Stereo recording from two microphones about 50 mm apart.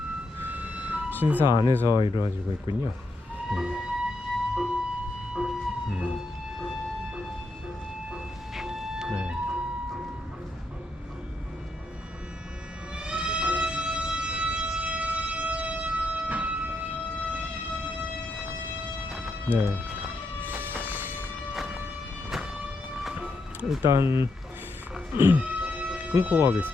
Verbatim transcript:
신사 안에서 이루어지고 있군요. 네. 음. 네. 네. 일단 끊고 가겠습니다.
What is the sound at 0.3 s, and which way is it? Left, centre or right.
Emergency vehicle, right.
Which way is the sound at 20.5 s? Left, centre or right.
Right.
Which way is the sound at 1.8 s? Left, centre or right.
Right.